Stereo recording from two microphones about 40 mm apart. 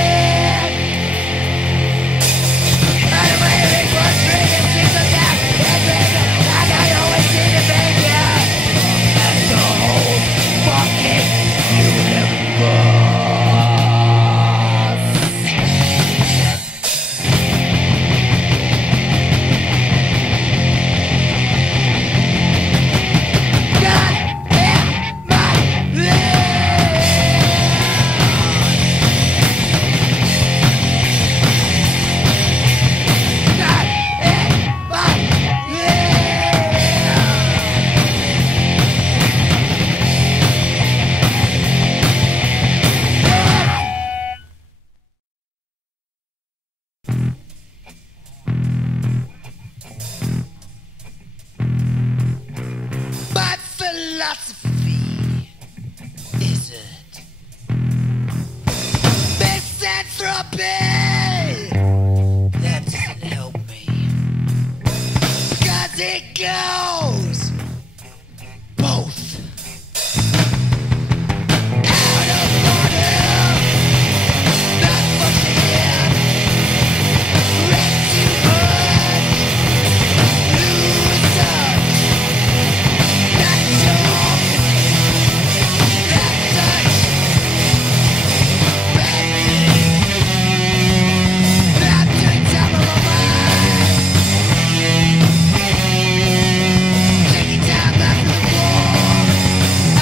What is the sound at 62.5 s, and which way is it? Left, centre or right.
Music, right.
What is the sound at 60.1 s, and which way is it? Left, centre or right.
Music, right.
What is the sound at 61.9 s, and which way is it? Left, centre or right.
Music, right.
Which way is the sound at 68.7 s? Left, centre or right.
Right.